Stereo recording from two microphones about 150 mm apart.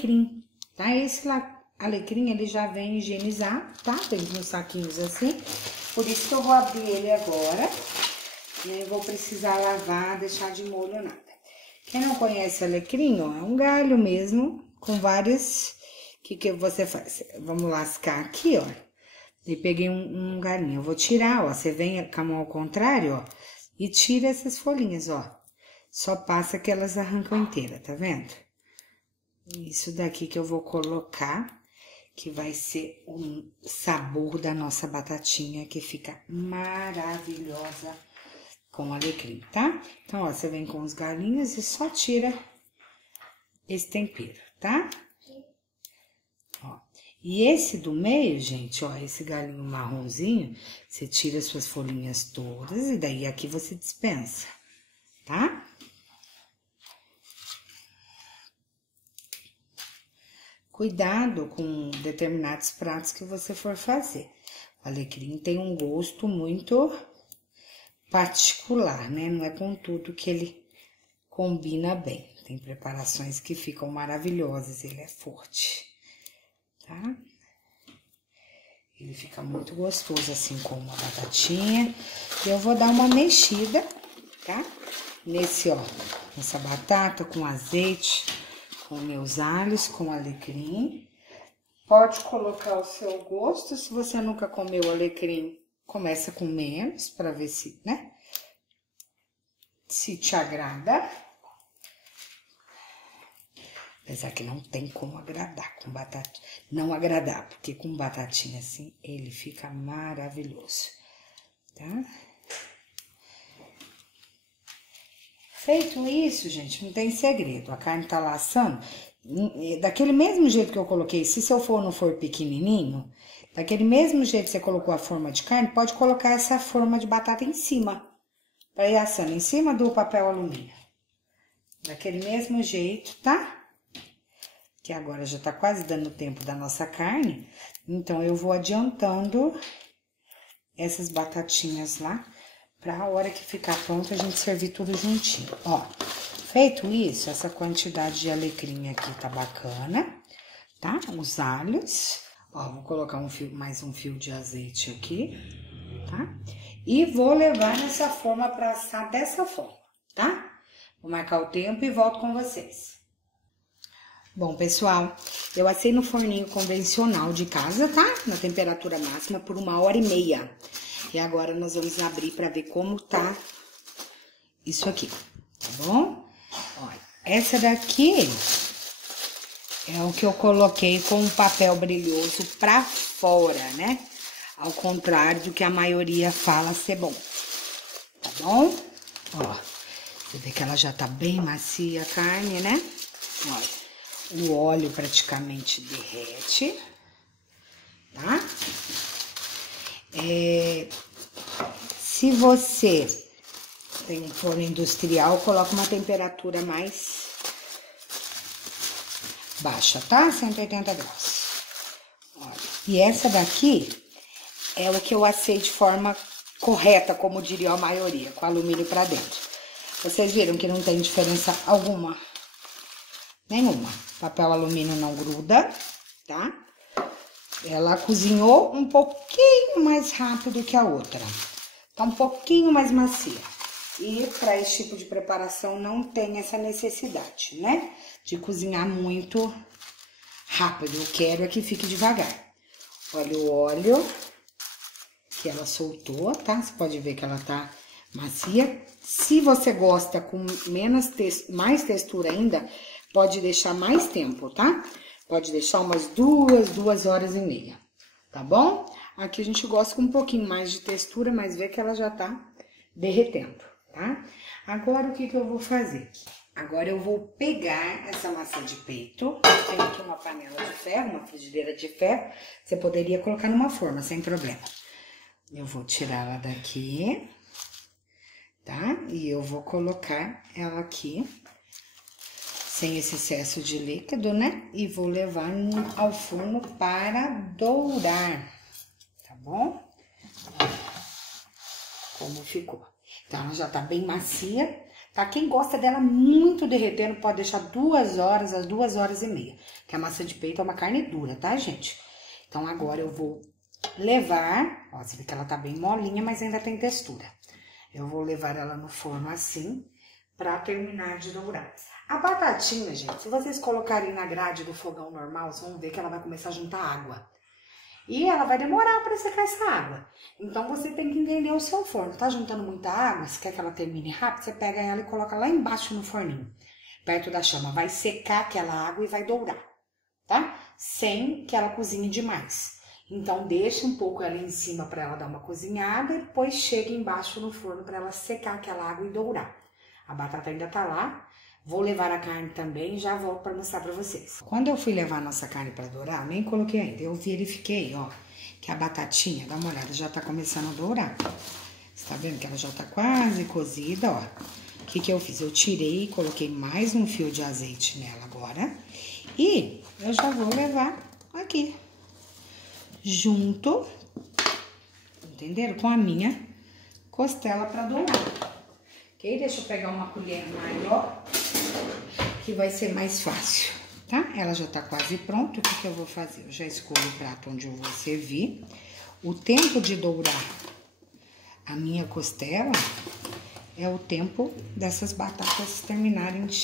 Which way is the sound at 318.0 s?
30° left (ahead or behind).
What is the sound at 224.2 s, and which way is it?
Speech, 45° left (ahead or behind).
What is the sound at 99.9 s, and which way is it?
A woman's voice, 55° left (ahead or behind).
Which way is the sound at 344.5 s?
35° left (ahead or behind).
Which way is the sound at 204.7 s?
45° left (ahead or behind).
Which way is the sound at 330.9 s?
40° left (ahead or behind).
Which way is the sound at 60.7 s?
50° left (ahead or behind).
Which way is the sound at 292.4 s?
35° left (ahead or behind).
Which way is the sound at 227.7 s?
45° left (ahead or behind).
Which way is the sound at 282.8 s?
50° left (ahead or behind).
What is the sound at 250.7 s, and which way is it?
Speech, 50° left (ahead or behind).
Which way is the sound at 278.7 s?
55° left (ahead or behind).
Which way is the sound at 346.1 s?
50° left (ahead or behind).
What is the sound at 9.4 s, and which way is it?
Speech, 55° left (ahead or behind).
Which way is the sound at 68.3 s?
50° left (ahead or behind).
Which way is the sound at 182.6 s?
45° left (ahead or behind).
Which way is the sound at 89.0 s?
40° left (ahead or behind).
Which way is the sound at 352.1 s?
55° left (ahead or behind).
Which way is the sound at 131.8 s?
55° left (ahead or behind).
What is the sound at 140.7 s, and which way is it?
Speech, 45° left (ahead or behind).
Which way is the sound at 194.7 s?
50° left (ahead or behind).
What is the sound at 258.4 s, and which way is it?
A woman's voice, 50° left (ahead or behind).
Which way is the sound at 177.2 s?
50° left (ahead or behind).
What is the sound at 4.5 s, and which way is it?
A woman's voice, 35° left (ahead or behind).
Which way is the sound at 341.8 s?
35° left (ahead or behind).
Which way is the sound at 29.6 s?
45° left (ahead or behind).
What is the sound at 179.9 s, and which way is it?
Speech, 40° left (ahead or behind).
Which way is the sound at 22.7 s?
50° left (ahead or behind).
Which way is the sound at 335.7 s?
35° left (ahead or behind).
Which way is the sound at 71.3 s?
45° left (ahead or behind).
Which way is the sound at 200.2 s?
60° left (ahead or behind).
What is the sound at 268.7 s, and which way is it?
Speech, 55° left (ahead or behind).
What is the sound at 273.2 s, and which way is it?
Speech, 65° left (ahead or behind).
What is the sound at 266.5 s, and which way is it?
Speech, 70° left (ahead or behind).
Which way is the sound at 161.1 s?
45° left (ahead or behind).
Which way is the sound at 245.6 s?
45° left (ahead or behind).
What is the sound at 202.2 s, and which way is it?
Speech, 55° left (ahead or behind).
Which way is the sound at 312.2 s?
30° left (ahead or behind).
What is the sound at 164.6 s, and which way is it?
Speech, 45° left (ahead or behind).